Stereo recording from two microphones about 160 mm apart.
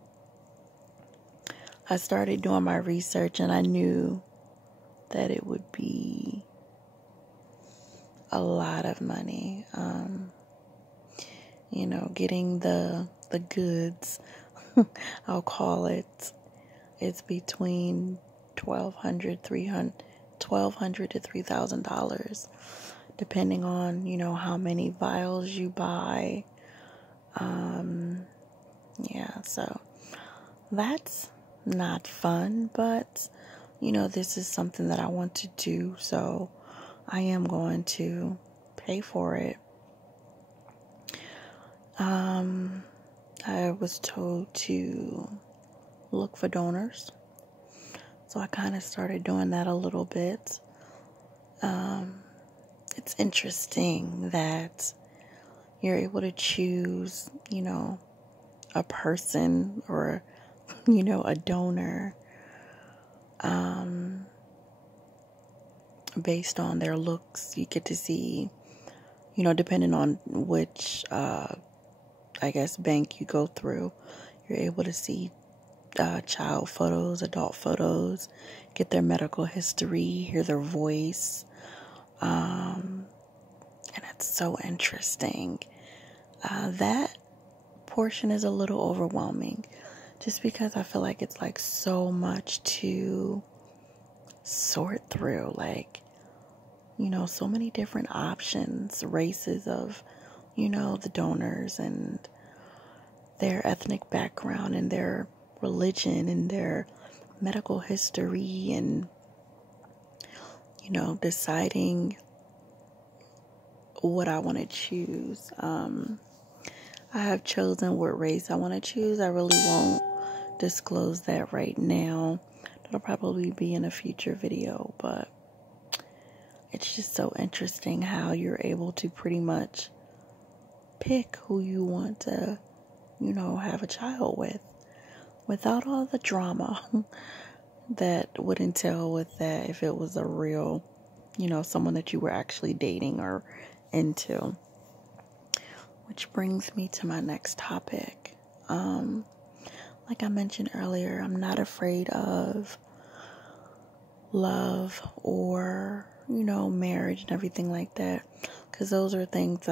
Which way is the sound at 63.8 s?
10° left (ahead or behind).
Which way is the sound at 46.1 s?
5° right (ahead or behind).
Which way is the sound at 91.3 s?
5° right (ahead or behind).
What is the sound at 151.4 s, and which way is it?
Speech, 10° right (ahead or behind).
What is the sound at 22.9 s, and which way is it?
Speech, 10° right (ahead or behind).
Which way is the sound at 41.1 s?
5° right (ahead or behind).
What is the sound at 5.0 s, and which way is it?
Speech, 5° right (ahead or behind).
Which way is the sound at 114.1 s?
Centre (ahead or behind).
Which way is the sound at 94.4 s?
5° right (ahead or behind).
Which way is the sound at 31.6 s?
5° right (ahead or behind).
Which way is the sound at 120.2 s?
5° right (ahead or behind).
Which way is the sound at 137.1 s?
5° right (ahead or behind).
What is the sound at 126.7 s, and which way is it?
Speech, 10° right (ahead or behind).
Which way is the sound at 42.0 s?
5° right (ahead or behind).